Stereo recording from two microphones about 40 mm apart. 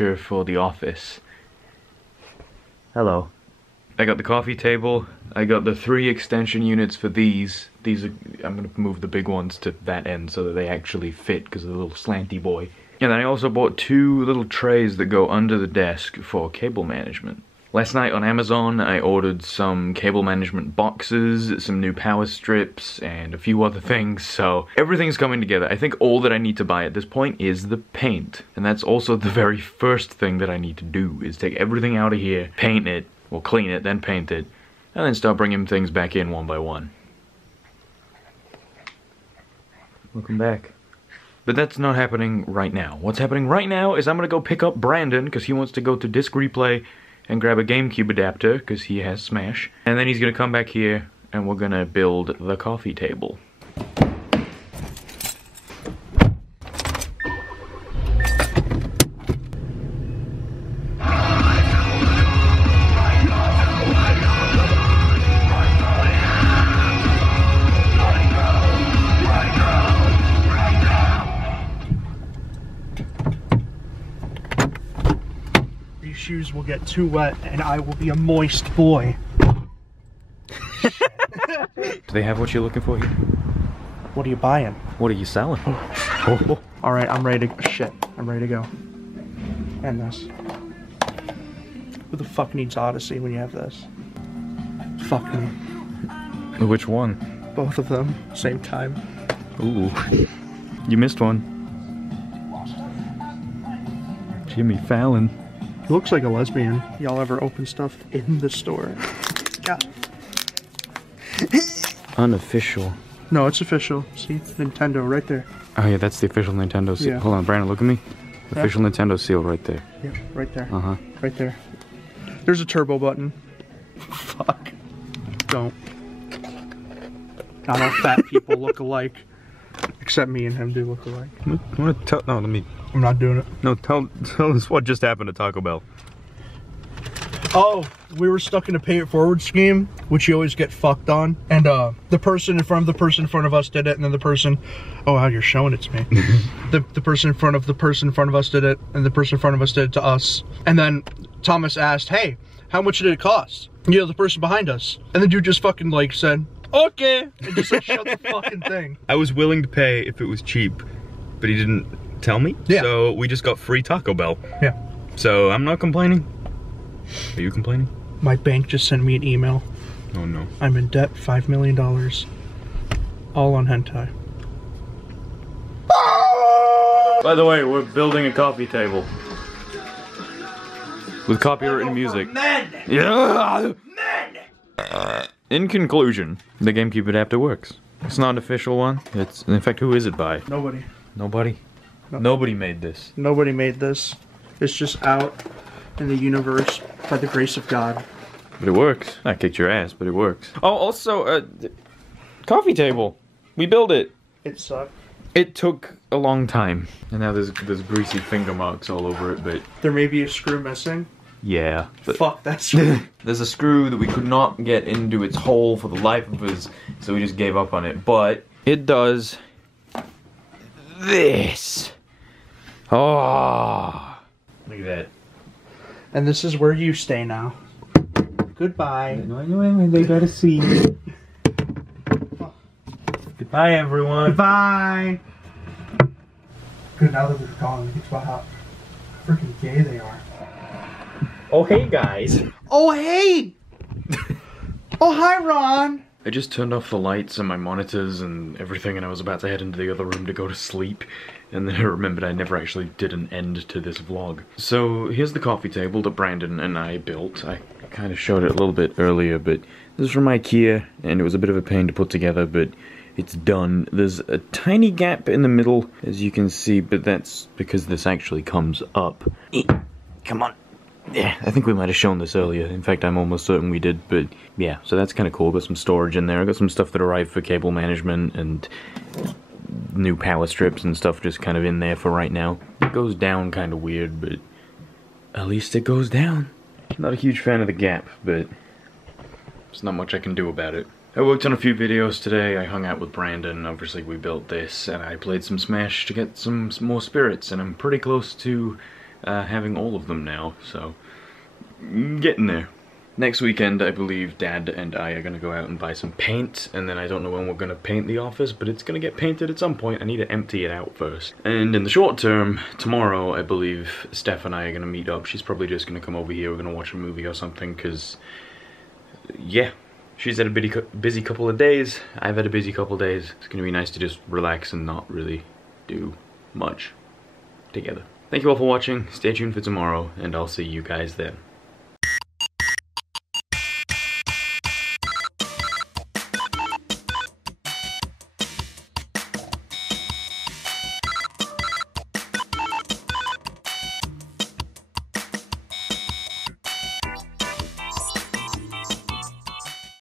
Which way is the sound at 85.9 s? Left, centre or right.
Centre.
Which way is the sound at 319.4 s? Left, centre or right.
Centre.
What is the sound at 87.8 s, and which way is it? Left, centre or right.
Speech, centre.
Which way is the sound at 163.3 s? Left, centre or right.
Centre.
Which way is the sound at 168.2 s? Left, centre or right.
Centre.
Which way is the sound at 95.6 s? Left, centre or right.
Centre.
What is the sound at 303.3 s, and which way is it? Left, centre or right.
Speech, centre.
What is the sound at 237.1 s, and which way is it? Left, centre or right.
Speech, centre.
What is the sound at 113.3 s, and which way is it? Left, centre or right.
Speech, centre.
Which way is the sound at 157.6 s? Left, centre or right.
Centre.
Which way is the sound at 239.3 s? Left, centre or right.
Centre.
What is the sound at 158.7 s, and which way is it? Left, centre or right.
Speech, centre.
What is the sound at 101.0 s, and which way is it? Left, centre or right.
Speech, centre.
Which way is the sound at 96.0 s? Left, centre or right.
Centre.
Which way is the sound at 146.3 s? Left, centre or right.
Centre.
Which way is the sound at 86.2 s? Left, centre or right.
Centre.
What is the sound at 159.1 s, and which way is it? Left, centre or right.
Speech, centre.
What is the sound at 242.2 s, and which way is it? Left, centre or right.
Speech, left.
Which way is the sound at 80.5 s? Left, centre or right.
Left.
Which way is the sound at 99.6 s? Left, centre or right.
Centre.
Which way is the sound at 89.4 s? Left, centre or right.
Centre.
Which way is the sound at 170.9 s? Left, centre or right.
Centre.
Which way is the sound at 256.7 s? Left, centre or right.
Centre.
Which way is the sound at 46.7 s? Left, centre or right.
Centre.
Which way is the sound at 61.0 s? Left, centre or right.
Centre.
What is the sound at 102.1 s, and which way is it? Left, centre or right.
Music, centre.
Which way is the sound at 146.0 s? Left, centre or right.
Centre.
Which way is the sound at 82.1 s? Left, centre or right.
Centre.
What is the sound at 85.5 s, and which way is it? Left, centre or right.
Speech, centre.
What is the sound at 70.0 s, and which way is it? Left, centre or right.
Music, centre.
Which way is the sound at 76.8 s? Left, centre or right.
Centre.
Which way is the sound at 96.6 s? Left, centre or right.
Centre.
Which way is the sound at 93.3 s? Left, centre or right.
Centre.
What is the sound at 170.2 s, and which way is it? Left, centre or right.
Speech, centre.